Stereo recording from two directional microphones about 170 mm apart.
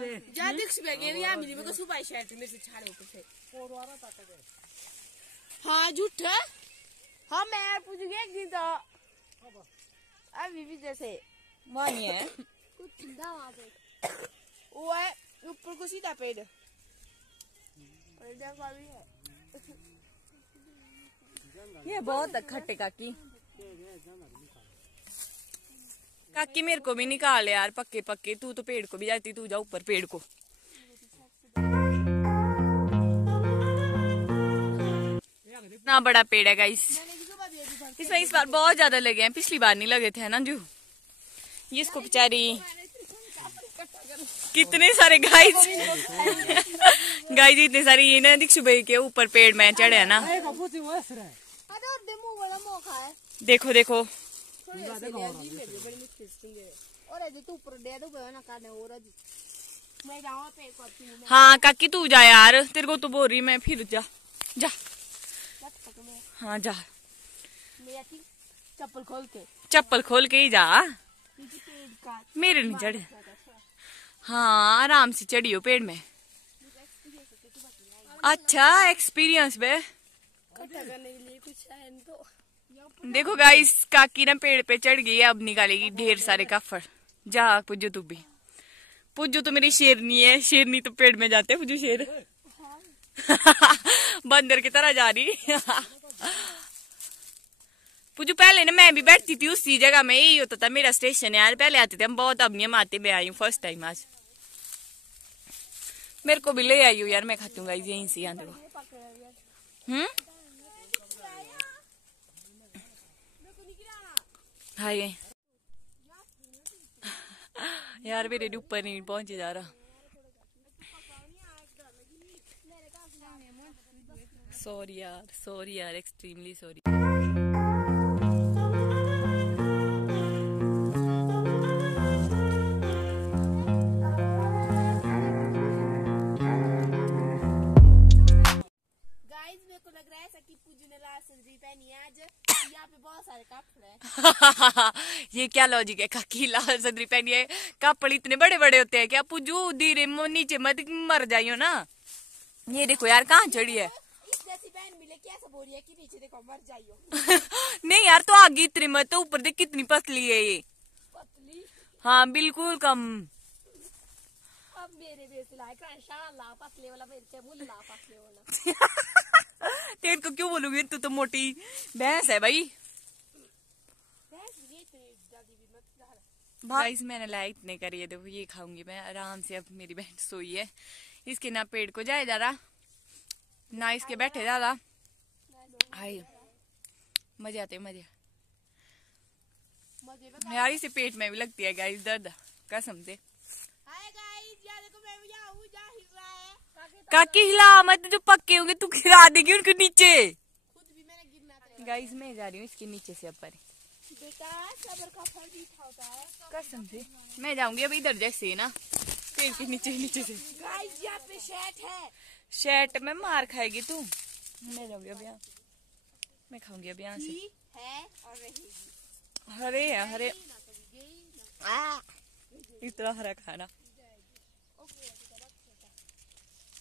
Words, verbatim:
Ya dix बैगे नहीं आमिली में को सुबह शहर में से छाड़े ऊपर से कोरवारा ताकत है हाँ झूठ है हाँ मैं पूछ गया एक दिन तो अभी भी जैसे मानी है कुछ ठंडा वहाँ पे वो है ऊपर को सीधा पेड़ पेड़ का भी है ये बहुत खट्टे काकी काकी मेरे को भी निकाल यार पक्के पक्के तू तो पेड़ को भी जाती तू जा ऊपर पेड़ को इतना बड़ा पेड़ है गाइस इसमें इस बार बहुत ज्यादा लगे हैं पिछली बार नहीं लगे थे है ना जो ये इसको बेचारी कितने सारे गाइस गाइस इतने सारे ये ना दीक्षु भाई के ऊपर पेड़ में चढ़े है ना देखो देखो हाँ काकी तू जा यार तेरे को तो बोल रही मैं फिर जा जा हाँ जा चप्पल खोल के चप्पल खोल के ही जा मेरे नहीं चढ़े हाँ आराम से चढ़ियो पेड़ में अच्छा एक्सपीरियंस बे देखो गाइस काकी ना पेड़ पे चढ़ गई अब निकालेगी ढेर सारे काफड़ जा पुज्जो तू भी पुज्जो तो मेरी शेरनी है शेरनी तो पेड़ में जाते पुज्जो शेर बंदर की तरह जा रही पुज्जो पहले ना मैं भी बैठती थी उसी जगह में यही होता था मेरा स्टेशन यार पहले आते थे हम बहुत अब नहीं हम आते मैं आई हूँ फर्स्ट टाइम आज मेरे को भी ले आई हूँ यार मैं खाती हूँ गाइस यहीं से यहाँ देखो हम्म हाय यार मेरे ऊपर नहीं पहुंचे जा रहा सॉरी यार सॉरी यार एक्सट्रीमली सॉरी गाइस मेरे को लग रहा है ऐसा कि पूजू ने लाल सब्जी पहनी है आज यहाँ पे बहुत सारे काफड़ है ये क्या लॉजिक है काकी लाल सदरी पहनी है काफड़ इतने बड़े बड़े होते हैं क्या पुजू धीरे नीचे मत मर जाइयो ना ये देखो यार कहाँ चढ़ी है इस जैसी बहन मिले कैसे बोल रही है कि नीचे देखो मर जाइयो नहीं यार तो आगे इतनी मत ऊपर देख कितनी पतली है ये पतली हाँ बिल्कुल कम अब मेरे पतले वाला पतले वाला तेरे को क्यों बोलूंगी तू तो मोटी भैंस है भाई भाई मैंने लाया इतने करिए देखो ये खाऊंगी मैं आराम से अब मेरी बहन सोई है इसके ना पेड़ को जाए जा रहा ना इसके बैठे जा रहा हाय मजे आते मजे यार इसे पेट में भी लगती है गाइस दर्द कसम से काकी हिला मत जो पक्के होंगे तू गिरा देगी उनको नीचे गाइस मैं जा रही हूँ इसके नीचे से अब पर कसम से मैं जाऊंगी अब इधर जैसे ना पेड़ के नीचे नीचे से गाइस यहाँ पे शैट है शैट में मार खाएगी तू मैं जाऊंगी अब यहाँ मैं खाऊंगी अब यहाँ से है और रहेगी हरे है हरे इस तरह हरा खाना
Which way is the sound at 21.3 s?
15° left (ahead or behind).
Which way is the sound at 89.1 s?
20° right (ahead or behind).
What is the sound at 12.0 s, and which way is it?
Speech, 20° right (ahead or behind).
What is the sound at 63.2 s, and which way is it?
A child's voice, 20° left (ahead or behind).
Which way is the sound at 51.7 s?
20° left (ahead or behind).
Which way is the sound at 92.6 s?
25° right (ahead or behind).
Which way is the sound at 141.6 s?
60° right (ahead or behind).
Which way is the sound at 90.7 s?
15° right (ahead or behind).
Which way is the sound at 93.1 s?
15° right (ahead or behind).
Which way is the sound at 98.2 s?
5° left (ahead or behind).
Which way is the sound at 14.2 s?
30° right (ahead or behind).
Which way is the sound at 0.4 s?
75° left (ahead or behind).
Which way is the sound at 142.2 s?
Centre (ahead or behind).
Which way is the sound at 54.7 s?
45° left (ahead or behind).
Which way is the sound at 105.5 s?
5° left (ahead or behind).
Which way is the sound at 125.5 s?
5° left (ahead or behind).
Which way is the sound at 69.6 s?
Centre (ahead or behind).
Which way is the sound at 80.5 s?
25° left (ahead or behind).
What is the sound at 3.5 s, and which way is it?
Speech, 10° right (ahead or behind).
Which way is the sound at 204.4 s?
20° right (ahead or behind).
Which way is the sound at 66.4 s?
10° right (ahead or behind).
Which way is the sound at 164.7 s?
Centre (ahead or behind).